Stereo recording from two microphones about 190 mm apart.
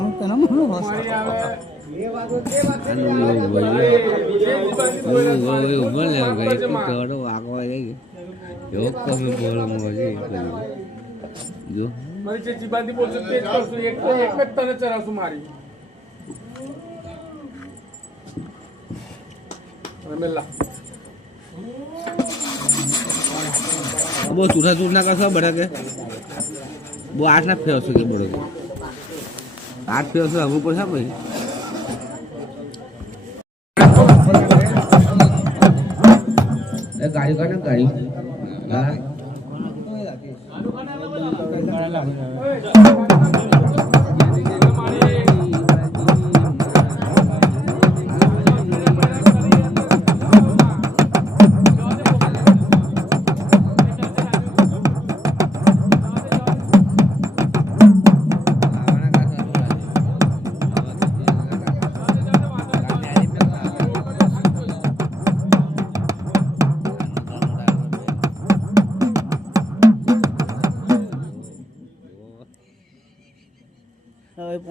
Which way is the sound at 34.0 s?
25° right (ahead or behind).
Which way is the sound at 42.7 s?
20° right (ahead or behind).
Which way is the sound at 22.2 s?
20° left (ahead or behind).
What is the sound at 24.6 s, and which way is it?
Speech, 40° left (ahead or behind).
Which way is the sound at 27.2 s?
40° left (ahead or behind).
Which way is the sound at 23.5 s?
20° left (ahead or behind).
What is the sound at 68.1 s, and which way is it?
Beatboxing, 15° right (ahead or behind).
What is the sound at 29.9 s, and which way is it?
Speech, 15° left (ahead or behind).